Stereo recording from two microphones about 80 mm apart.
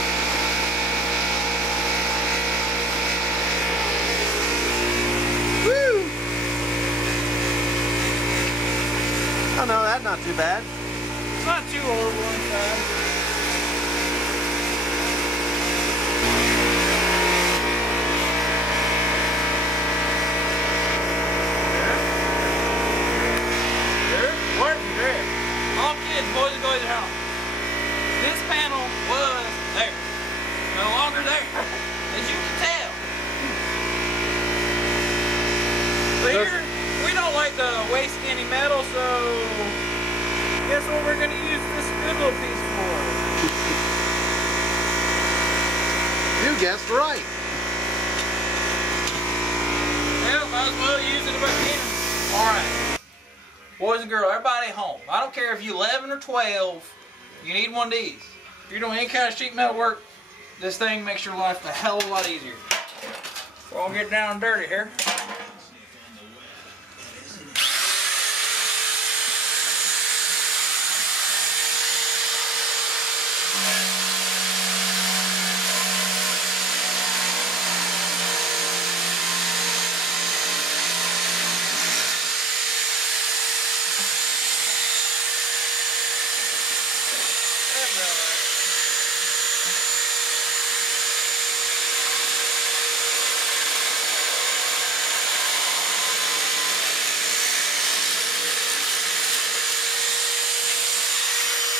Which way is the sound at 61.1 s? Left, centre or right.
Centre.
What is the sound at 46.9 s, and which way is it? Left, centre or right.
Speech, centre.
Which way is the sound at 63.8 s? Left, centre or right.
Centre.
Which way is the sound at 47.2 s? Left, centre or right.
Centre.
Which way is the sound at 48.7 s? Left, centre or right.
Centre.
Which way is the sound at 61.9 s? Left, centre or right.
Centre.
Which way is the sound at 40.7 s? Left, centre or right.
Centre.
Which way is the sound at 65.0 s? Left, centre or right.
Centre.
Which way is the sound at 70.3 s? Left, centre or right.
Centre.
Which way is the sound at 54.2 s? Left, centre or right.
Centre.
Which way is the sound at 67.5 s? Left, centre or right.
Centre.